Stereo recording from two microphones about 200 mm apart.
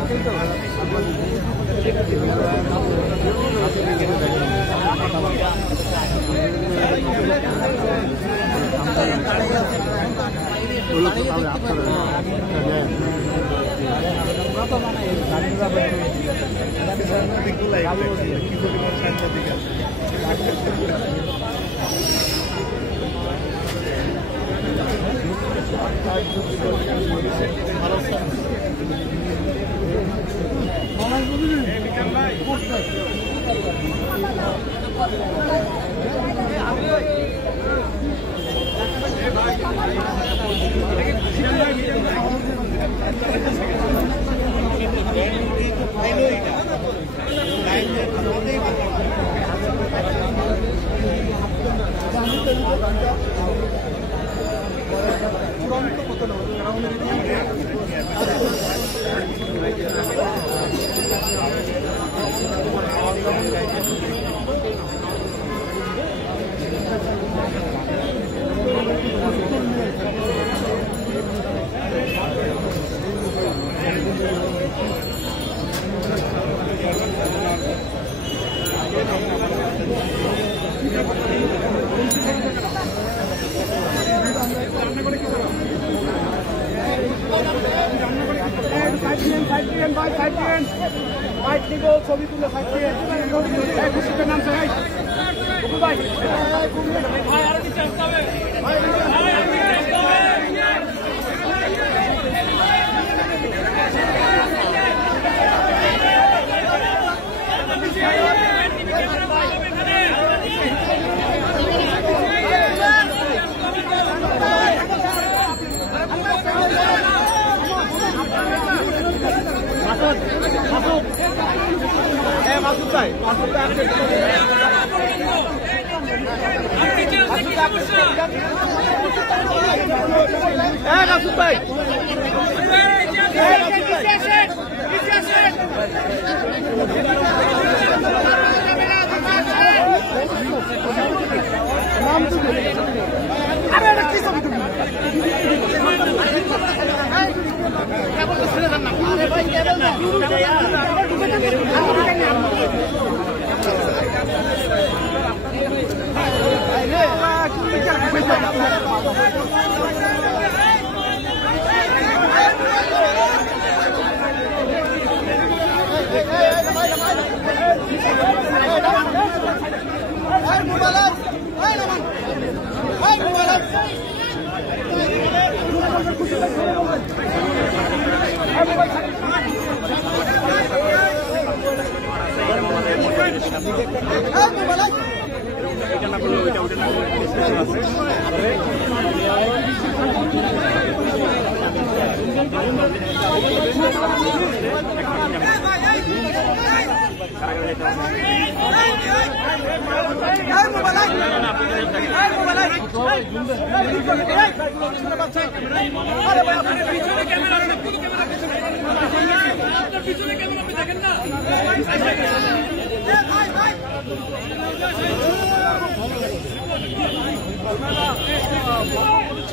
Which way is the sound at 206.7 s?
55° left (ahead or behind).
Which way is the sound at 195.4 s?
60° left (ahead or behind).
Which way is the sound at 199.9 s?
10° left (ahead or behind).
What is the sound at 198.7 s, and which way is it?
Chatter, 60° left (ahead or behind).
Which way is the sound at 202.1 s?
10° left (ahead or behind).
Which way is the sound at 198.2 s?
40° left (ahead or behind).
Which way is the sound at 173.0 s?
25° left (ahead or behind).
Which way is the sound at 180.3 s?
65° left (ahead or behind).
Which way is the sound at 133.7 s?
40° left (ahead or behind).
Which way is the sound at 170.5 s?
20° left (ahead or behind).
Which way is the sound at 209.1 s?
60° left (ahead or behind).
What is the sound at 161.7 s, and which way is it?
Chatter, 55° left (ahead or behind).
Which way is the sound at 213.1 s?
65° left (ahead or behind).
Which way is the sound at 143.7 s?
10° left (ahead or behind).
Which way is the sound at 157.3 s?
15° right (ahead or behind).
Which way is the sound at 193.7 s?
20° left (ahead or behind).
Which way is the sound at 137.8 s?
50° left (ahead or behind).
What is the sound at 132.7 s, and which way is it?
Chatter, 55° left (ahead or behind).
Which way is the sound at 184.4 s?
20° left (ahead or behind).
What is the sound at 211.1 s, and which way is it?
Speech, 60° left (ahead or behind).